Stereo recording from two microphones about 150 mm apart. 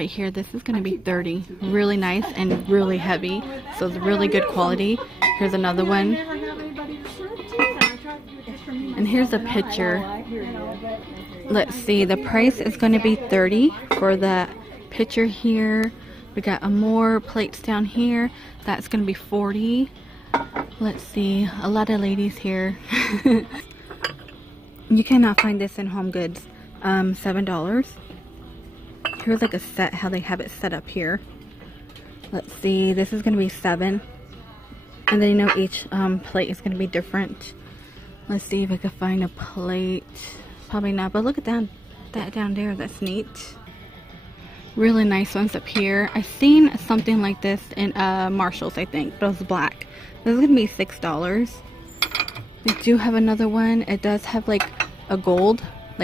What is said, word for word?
Right here, this is going to be thirty. Really nice and really heavy, so it's really good quality. Here's another one, and here's a picture. Let's see, the price is going to be thirty for the picture here. We got a more plates down here. That's going to be forty. Let's see, a lot of ladies here. You cannot find this in Home Goods. Um, seven dollars. Here's like a set, how they have it set up here. Let's see, this is going to be seven. And then you know each um, plate is going to be different. Let's see if I can find a plate. Probably not, but look at that, that down there. That's neat. Really nice ones up here. I've seen something like this in uh, Marshalls, I think, but it was black. This is going to be six dollars. We do have another one. It does have like a gold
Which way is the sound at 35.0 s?
10° left (ahead or behind).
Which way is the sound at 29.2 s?
10° left (ahead or behind).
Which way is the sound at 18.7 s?
Centre (ahead or behind).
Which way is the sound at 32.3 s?
15° left (ahead or behind).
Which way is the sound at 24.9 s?
15° left (ahead or behind).